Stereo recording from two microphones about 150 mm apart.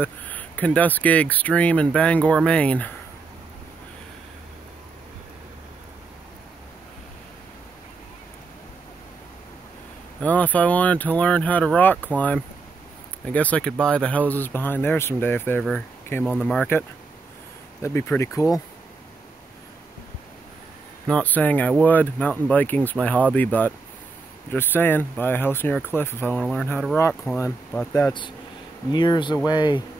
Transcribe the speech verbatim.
Kenduskeag Stream in Bangor, Maine. Well, if I wanted to learn how to rock climb, I guess I could buy the houses behind there someday if they ever came on the market. That'd be pretty cool. Not saying I would, mountain biking's my hobby, but just saying, buy a house near a cliff if I want to learn how to rock climb. But that's years away.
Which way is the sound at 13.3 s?
10° left (ahead or behind).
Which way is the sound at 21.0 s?
10° left (ahead or behind).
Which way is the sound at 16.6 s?
15° left (ahead or behind).